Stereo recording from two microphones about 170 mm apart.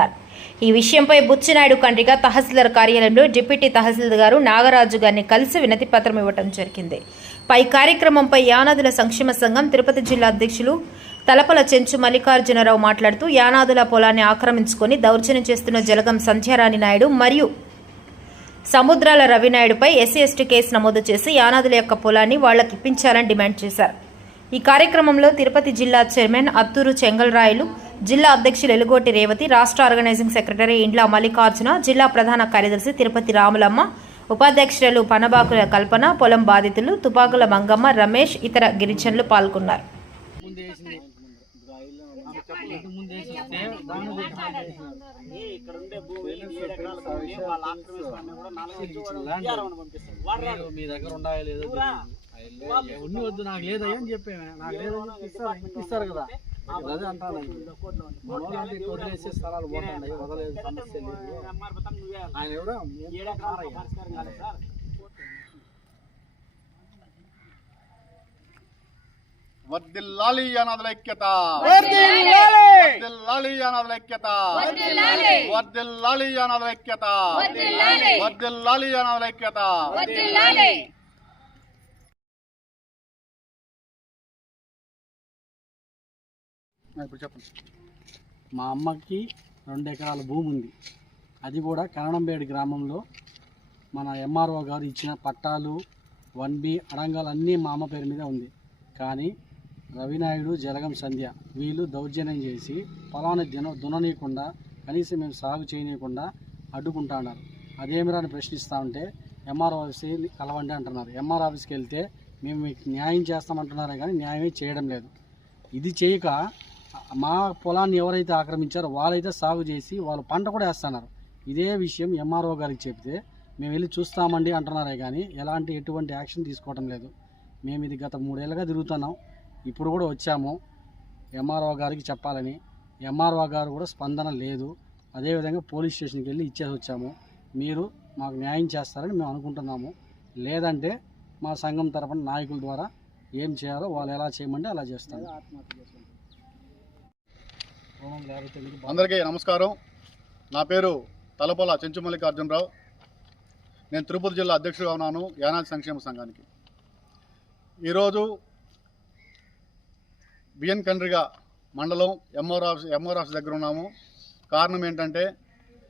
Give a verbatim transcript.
ఈ విషయంపై బుచ్చినాయుడు కండ్రిగ తహసీల్దార్ కార్యాలయంలో డిప్యూటీ తహసీల్దార్ గారు నాగరాజు గారిని కలిసి వినతి పత్రం ఇవ్వడం జరిగింది. పై కార్యక్రమంపై యానాదుల సంక్షేమ సంఘం తిరుపతి జిల్లా అధ్యక్షులు తలపల చెంచు మల్లికార్జునరావు మాట్లాడుతూ యానాదుల పొలాన్ని ఆక్రమించుకొని దౌర్జన్యం చేస్తున్న జలగం సంధ్యారాణి నాయుడు మరియు సముద్రాల రవినాయుడుపై ఎస్సీ ఎస్టీ కేసు నమోదు చేసి యానాదుల యొక్క పొలాన్ని వాళ్లకు ఇప్పించాలని డిమాండ్ చేశారు. ఈ కార్యక్రమంలో తిరుపతి జిల్లా చైర్మన్ అత్తూరు చెంగల్రాయలు, జిల్లా అధ్యక్షులు ఎలుగోటి రేవతి, రాష్ట్ర ఆర్గనైజింగ్ సెక్రటరీ ఇండ్ల మల్లికార్జున, జిల్లా ప్రధాన కార్యదర్శి తిరుపతి రాములమ్మ, ఉపాధ్యక్షులు పనబాకుల కల్పన, పొలం బాధితులు తుపాకుల మంగమ్మ, రమేష్, ఇతర గిరిజనులు పాల్గొన్నారు. ఉన్ని వద్దు నాకు లేదయ్యా అని చెప్పే నాకు లేదని ఇస్తారు కదా అదే అంటాను. వదిలేసే స్థలాలు పోతాయి, వదలేదు, సమస్య లేదు. ఆయన ఎవరో వర్ధిల్లాలి యానాదుల ఐక్యత, వర్ధిల్లాలి యానాదుల ఐక్యత, వర్ధిల్లాలి యానాదుల ఐక్యత, వర్ధిల్లాలి యానాదుల ఐక్యత. ఇప్పుడు చెప్పండి. మా అమ్మకి రెండు ఎకరాల భూమి ఉంది. అది కూడా కరణంబేడి గ్రామంలో మన ఎంఆర్ఓ గారు ఇచ్చిన పట్టాలు, వన్ బి అడంగాలు అన్నీ మా అమ్మ పేరు మీద ఉంది. కానీ రవినాయుడు, జలగం సంధ్య వీళ్ళు దౌర్జన్యం చేసి పొలాన్ని దిన దుననీయకుండా కనీసం మేము సాగు చేయనీయకుండా అడ్డుకుంటా ఉన్నారు. అదేమిరా అని ప్రశ్నిస్తూ ఉంటే ఎంఆర్ఓ ఆఫీస్కి కలవండి అంటున్నారు. ఎంఆర్ ఆఫీస్కి వెళ్తే మేము మీకు న్యాయం చేస్తామంటున్నారే కానీ న్యాయమే చేయడం లేదు. ఇది చేయక మా పొలాన్ని ఎవరైతే ఆక్రమించారో వాళ్ళైతే సాగు చేసి వాళ్ళు పంట కూడా వేస్తున్నారు. ఇదే విషయం ఎంఆర్ఓ గారికి చెప్తే మేము వెళ్ళి చూస్తామండి అంటున్నారే కానీ ఎలాంటి ఎటువంటి యాక్షన్ తీసుకోవడం లేదు. మేము ఇది గత మూడేళ్ళుగా తిరుగుతున్నాం. ఇప్పుడు కూడా వచ్చాము ఎంఆర్ఓ గారికి చెప్పాలని. ఎంఆర్ఓ గారు కూడా స్పందన లేదు. అదేవిధంగా పోలీస్ స్టేషన్కి వెళ్ళి ఇచ్చేసి వచ్చాము. మీరు మాకు న్యాయం చేస్తారని మేము అనుకుంటున్నాము. లేదంటే మా సంఘం తరఫున నాయకుల ద్వారా ఏం చేయాలో వాళ్ళు ఎలా చేయమంటే అలా చేస్తాము. అందరికీ నమస్కారం. నా పేరు తలపల చెంచు మల్లికార్జునరావు. నేను తిరుపతి జిల్లా అధ్యక్షుడిగా ఉన్నాను యానాది సంక్షేమ సంఘానికి. ఈరోజు బిఎన్ కండ్రిగ మండలం ఎంఆర్ ఆఫీస్ ఎంఆర్ ఆఫీస్ దగ్గర ఉన్నాము. కారణం ఏంటంటే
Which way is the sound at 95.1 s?
20° left (ahead or behind).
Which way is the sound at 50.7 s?
40° left (ahead or behind).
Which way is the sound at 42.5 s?
60° right (ahead or behind).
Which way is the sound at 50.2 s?
45° right (ahead or behind).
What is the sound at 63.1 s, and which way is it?
Speech, 10° left (ahead or behind).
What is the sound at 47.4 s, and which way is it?
A man's voice, centre (ahead or behind).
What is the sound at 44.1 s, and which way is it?
Snake, 40° right (ahead or behind).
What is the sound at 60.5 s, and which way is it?
Speech, 10° left (ahead or behind).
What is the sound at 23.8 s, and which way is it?
A woman's voice, 5° right (ahead or behind).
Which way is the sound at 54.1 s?
25° left (ahead or behind).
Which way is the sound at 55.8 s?
5° left (ahead or behind).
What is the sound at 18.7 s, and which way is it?
A woman's voice, 5° right (ahead or behind).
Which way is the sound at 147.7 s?
90° left.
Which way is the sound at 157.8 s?
Centre (ahead or behind).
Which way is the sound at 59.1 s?
20° right (ahead or behind).